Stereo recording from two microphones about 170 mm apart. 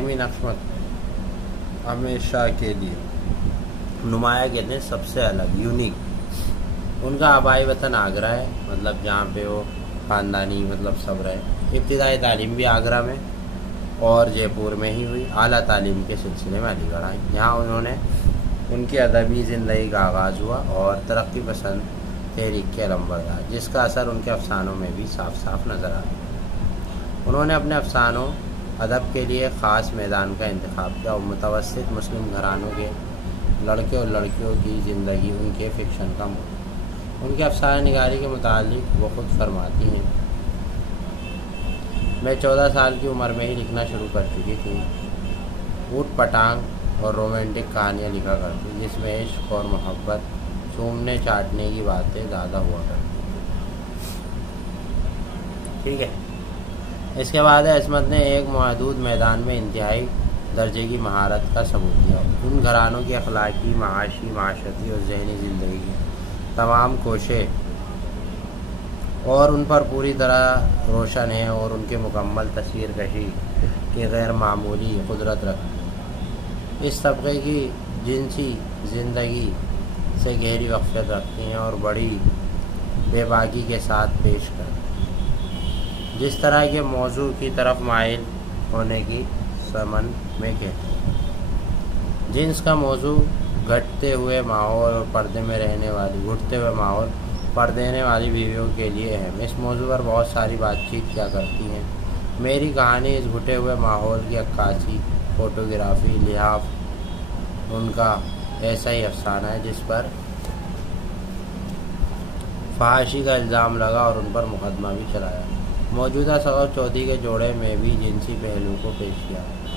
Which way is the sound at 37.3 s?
30° left (ahead or behind).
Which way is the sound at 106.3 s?
25° left (ahead or behind).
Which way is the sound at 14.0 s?
25° left (ahead or behind).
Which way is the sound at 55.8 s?
20° left (ahead or behind).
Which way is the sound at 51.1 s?
25° left (ahead or behind).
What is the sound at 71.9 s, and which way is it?
Speech, 15° left (ahead or behind).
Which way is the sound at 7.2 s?
25° left (ahead or behind).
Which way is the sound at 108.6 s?
30° left (ahead or behind).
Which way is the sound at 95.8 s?
25° left (ahead or behind).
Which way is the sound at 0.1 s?
25° left (ahead or behind).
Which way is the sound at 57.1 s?
25° left (ahead or behind).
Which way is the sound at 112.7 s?
25° left (ahead or behind).